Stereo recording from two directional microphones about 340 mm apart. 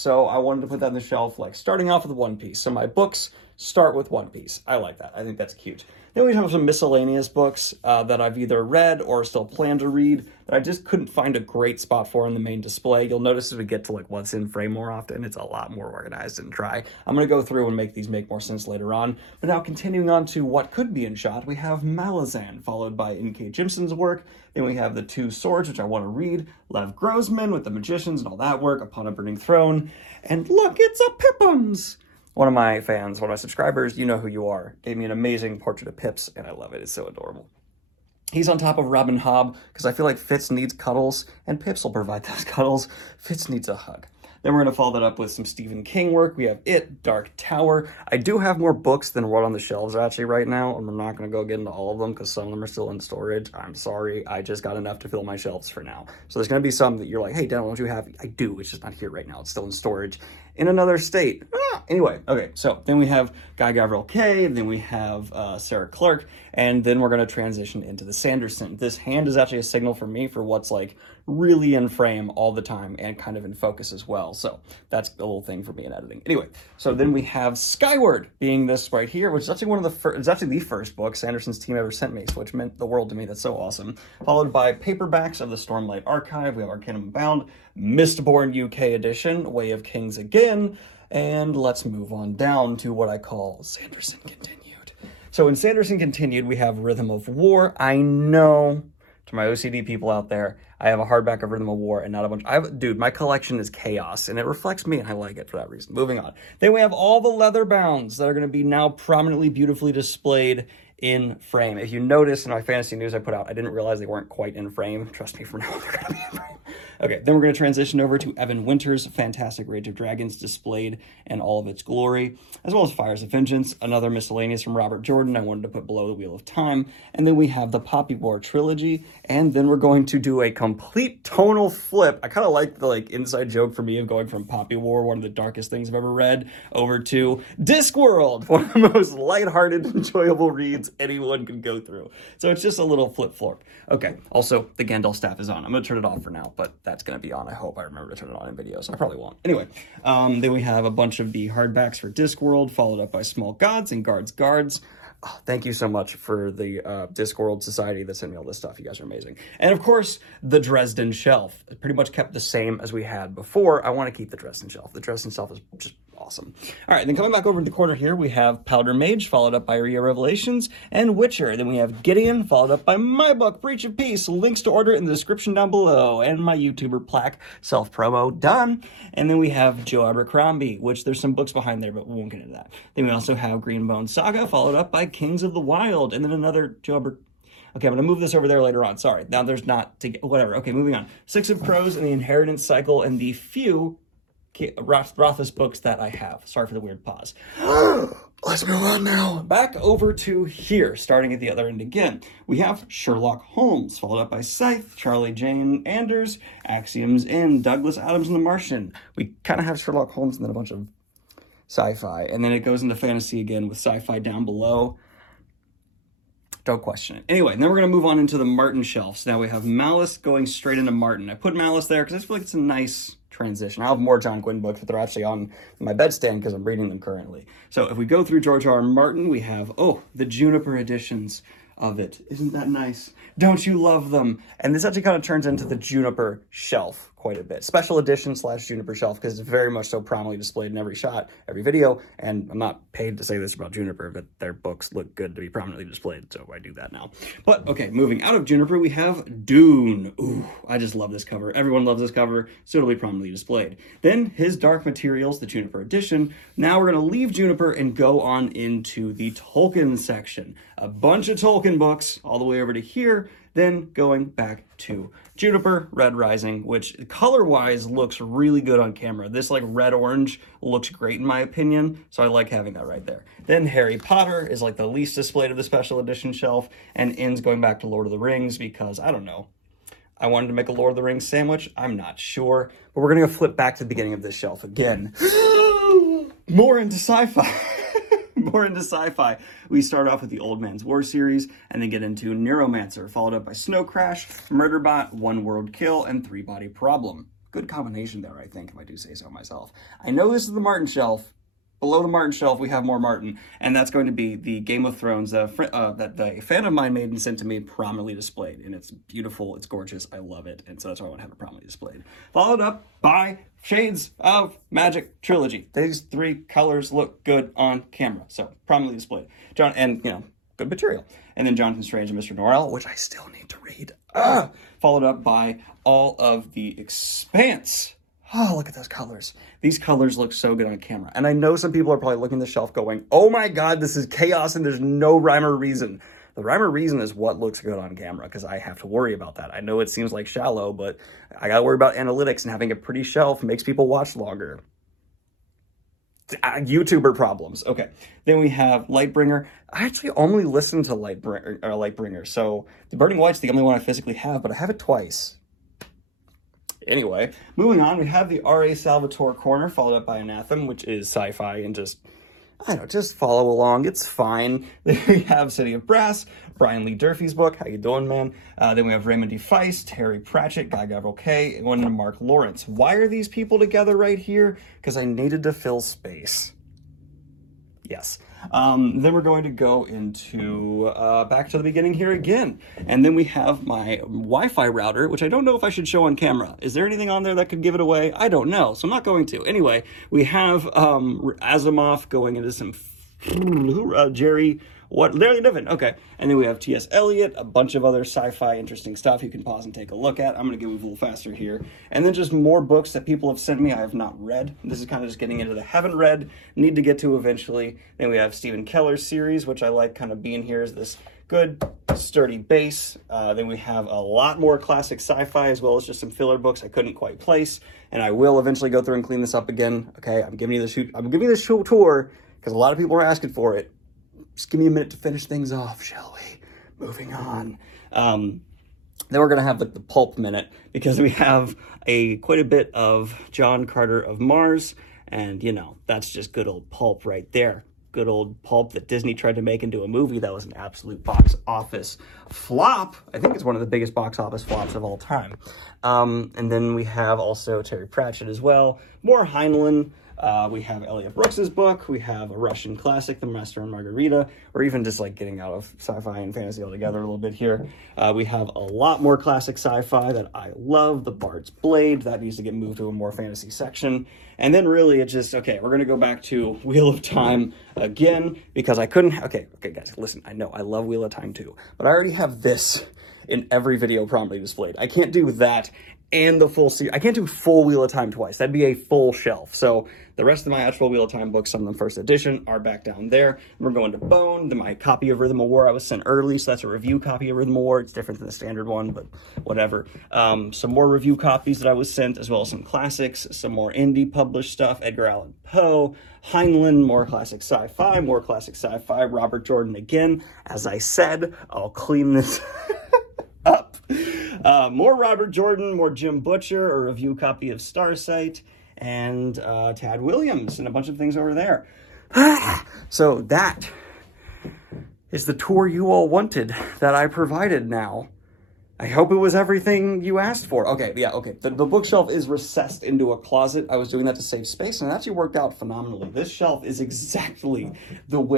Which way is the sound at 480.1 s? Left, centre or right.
Right.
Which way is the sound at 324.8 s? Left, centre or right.
Right.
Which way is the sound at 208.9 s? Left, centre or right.
Centre.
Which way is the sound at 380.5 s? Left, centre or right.
Right.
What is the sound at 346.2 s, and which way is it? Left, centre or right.
Speech, centre.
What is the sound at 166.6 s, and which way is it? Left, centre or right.
Speech, right.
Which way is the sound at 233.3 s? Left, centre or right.
Right.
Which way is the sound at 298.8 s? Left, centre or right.
Centre.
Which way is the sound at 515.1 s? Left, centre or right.
Centre.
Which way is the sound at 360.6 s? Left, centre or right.
Centre.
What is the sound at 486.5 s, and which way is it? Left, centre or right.
Speech, right.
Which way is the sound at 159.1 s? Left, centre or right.
Centre.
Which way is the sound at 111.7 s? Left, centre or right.
Centre.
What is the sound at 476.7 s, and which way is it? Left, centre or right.
Speech, centre.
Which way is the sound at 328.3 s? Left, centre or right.
Centre.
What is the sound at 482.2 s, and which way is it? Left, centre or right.
Speech, right.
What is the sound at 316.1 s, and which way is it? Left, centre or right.
Speech, right.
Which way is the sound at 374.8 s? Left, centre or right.
Centre.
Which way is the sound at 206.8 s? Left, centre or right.
Centre.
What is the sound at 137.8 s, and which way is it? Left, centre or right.
Speech, right.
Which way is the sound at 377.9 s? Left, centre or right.
Centre.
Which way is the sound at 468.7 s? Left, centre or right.
Centre.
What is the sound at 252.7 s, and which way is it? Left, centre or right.
Speech, right.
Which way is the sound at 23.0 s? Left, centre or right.
Centre.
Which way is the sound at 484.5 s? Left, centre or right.
Right.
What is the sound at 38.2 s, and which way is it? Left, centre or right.
Speech, right.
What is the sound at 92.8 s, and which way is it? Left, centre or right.
Speech, centre.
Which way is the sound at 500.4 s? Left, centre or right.
Centre.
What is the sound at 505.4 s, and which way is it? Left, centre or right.
Speech, centre.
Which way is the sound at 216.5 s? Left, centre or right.
Centre.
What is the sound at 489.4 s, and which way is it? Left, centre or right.
Speech, right.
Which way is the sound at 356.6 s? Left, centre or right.
Centre.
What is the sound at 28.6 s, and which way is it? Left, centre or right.
Speech, centre.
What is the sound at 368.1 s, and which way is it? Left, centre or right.
Speech, right.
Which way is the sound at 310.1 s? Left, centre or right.
Centre.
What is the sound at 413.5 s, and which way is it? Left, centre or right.
Speech, centre.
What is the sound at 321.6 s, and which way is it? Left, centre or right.
Speech, right.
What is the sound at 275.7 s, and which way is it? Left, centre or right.
Speech, right.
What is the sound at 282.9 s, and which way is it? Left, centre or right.
Speech, centre.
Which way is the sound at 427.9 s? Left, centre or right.
Right.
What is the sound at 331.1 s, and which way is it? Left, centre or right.
Speech, centre.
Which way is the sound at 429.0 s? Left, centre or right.
Centre.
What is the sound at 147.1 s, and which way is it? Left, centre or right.
Speech, centre.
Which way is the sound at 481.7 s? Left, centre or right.
Centre.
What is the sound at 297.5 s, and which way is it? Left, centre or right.
Speech, centre.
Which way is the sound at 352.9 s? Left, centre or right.
Centre.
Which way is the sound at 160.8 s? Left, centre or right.
Right.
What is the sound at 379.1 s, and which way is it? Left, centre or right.
Speech, right.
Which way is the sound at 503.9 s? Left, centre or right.
Right.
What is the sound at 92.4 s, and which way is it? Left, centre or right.
Speech, centre.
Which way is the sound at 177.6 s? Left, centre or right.
Centre.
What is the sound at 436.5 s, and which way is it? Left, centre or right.
Speech, right.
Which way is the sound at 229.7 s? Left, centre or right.
Right.